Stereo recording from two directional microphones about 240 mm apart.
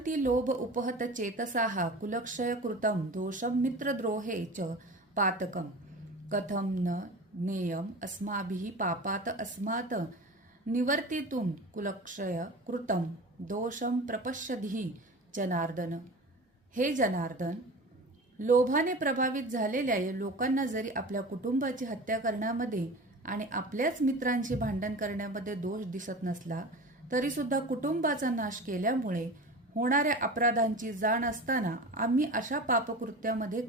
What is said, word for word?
लोभ उपहत चेतसाः कुलक्षय कृतं दोषं मित्रद्रोहे च पातकं कथं न ज्ञेयम् अस्माभिः पापात् अस्मात् निवर्तितुं कुलक्षय कृतं दोषं प्रपश्यधि जनार्दन. हे जनार्दन, लोभाने प्रभावित झालेल्या लोकांना जरी आपल्या कुटुंबाची हत्या करण्यामध्ये आणि आपल्याच मित्रांशी भांडण करण्यामध्ये दोष दिसत नसला तरी सुद्धा कुटुंबाचा नाश केल्यामुळे होणाऱ्या अपराधांची जाण असताना आम्ही अशा पापकृत्यामध्ये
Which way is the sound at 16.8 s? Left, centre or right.
Right.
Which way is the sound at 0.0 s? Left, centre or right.
Right.